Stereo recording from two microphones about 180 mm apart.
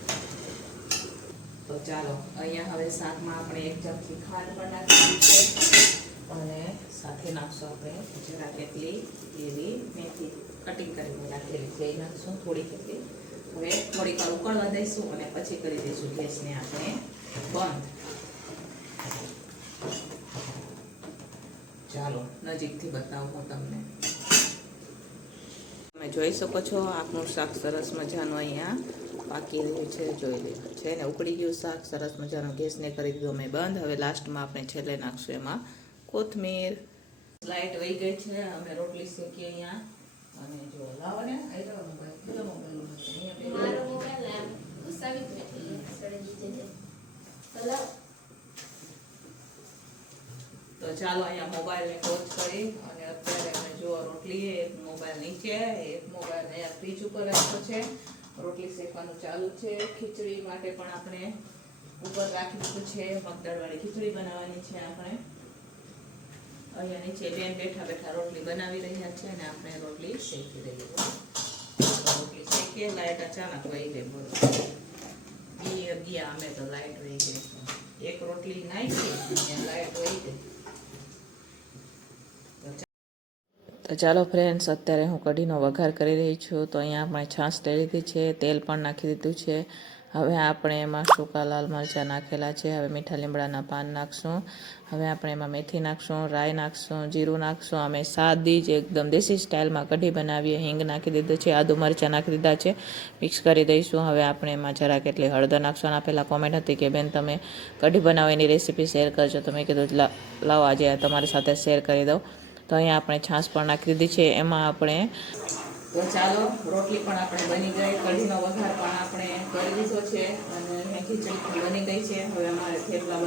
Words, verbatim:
તો ચાલો અહીંયા હવે શાકમાં આપણે એક ચમચી ખાંડ પણ નાખી છે અને સાથે નાખશું આપણે જરા કેટલી એવી મેથી કટિંગ કરીને નાખેલી છે એ નાખશું થોડી કેટલી. હવે થોડીક વાર ઉકળવા દઈશું અને પછી કરી દઈશું ગેસને આપણે બંધ. ચાલો નજીકથી બતાવું હું તમને. તમે જોઈ શકો છો આપણું શાક સરસ મજાનું અહીંયા પાકી રહ્યું છે. જોઈ લીધું છે ને ઉકળી ગયું શાક સરસ મજાનો. ગેસને કરી દીધો મેં બંધ. હવે લાસ્ટમાં આપણે છેલ્લે નાખશું એમાં કોથમીર. લાઈટ વહી ગઈ છે. અમે રોટલી શેકીએ અહીંયા અને જો લાવો ને આયરો મોબાઈલ કીધો મોબાઈલ અહીંયા મારો મોબાઈલ આમ ઉસાવી બેઠી સડી દીધે ચલો. તો ચાલો અહીંયા મોબાઈલને ટોચ કરી અને અત્યારે અમે જો રોટલી એક મોબાઈલ નીચે એક મોબાઈલ અહીંયા ફ્રીજ ઉપર રાખ્યો છે. રોટલી શેકવાનું ચાલુ છે. ખીચડી માટે પણ આપણે ઉપર રાખી દીધું છે. મગદાળવાળી ખીચડી બનાવવાની છે આપણે. અહીંયા નીચે બેન બેઠા બેઠા રોટલી બનાવી રહ્યા છે અને આપણે રોટલી શેકી રહી. રોટલી શેકીએ લાઈટ અચાનક વહી ગઈ. બરોબર બી અગિયા અમે તો લાઈટ વહી ગઈ. એક રોટલી નાખી અને લાઈટ વહી ગઈ. તો ચાલો ફ્રેન્ડ્સ અત્યારે હું કઢીનો વઘાર કરી રહી છું. તો અહીંયા આપણે છાશ લઈ લીધી છે. તેલ પણ નાખી દીધું છે. હવે આપણે એમાં સૂકા લાલ મરચાં નાખેલા છે. હવે મીઠા લીમડાના પાન નાખશું. હવે આપણે એમાં મેથી નાખશું, રાઈ નાખશું, જીરું નાખશું. અમે સાદી જ એકદમ દેશી સ્ટાઇલમાં કઢી બનાવીએ. હિંગ નાખી દીધું છે. આદુ મરચાં નાખી દીધા છે. મિક્સ કરી દઈશું. હવે આપણે એમાં જરા કેટલી હળદર નાખશું. આ પહેલાં કોમેન્ટ હતી કે બેન તમે કઢી બનાવો એની રેસીપી શેર કરજો. તો મેં કીધું લાવો આજે તમારી સાથે શેર કરી દઉં. તો અહીંયા આપણે છાશ પણ નાખી દીધી છે. એમાં આપણે તો ચાલો રોટલી પણ આપણે બની ગઈ. કઢીનો વઘાર પણ આપણે કરી દીધો છે અને ખીચડી પણ બની ગઈ છે. હવે અમારે થેપલા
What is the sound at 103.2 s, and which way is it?
Speech, 30° right (ahead or behind).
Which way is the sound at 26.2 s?
15° left (ahead or behind).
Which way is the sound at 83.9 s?
25° right (ahead or behind).